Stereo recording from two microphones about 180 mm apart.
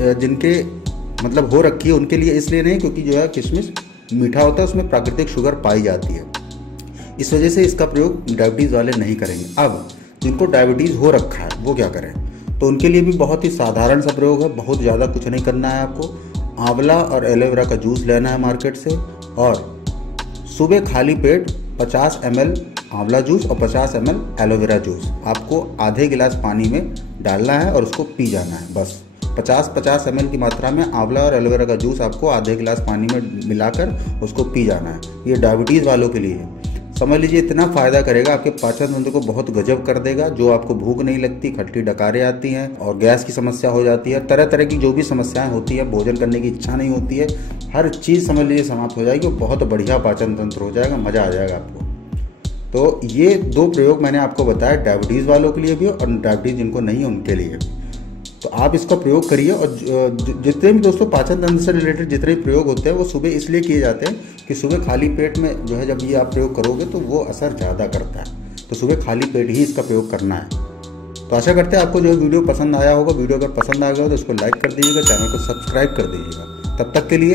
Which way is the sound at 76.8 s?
45° left (ahead or behind).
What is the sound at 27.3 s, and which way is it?
Speech, 50° left (ahead or behind).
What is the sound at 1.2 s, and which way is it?
A man's voice, 55° left (ahead or behind).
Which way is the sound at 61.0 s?
45° left (ahead or behind).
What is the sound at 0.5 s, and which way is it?
Music, centre (ahead or behind).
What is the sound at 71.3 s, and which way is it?
Speech, 50° left (ahead or behind).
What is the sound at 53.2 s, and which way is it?
Speech, 50° left (ahead or behind).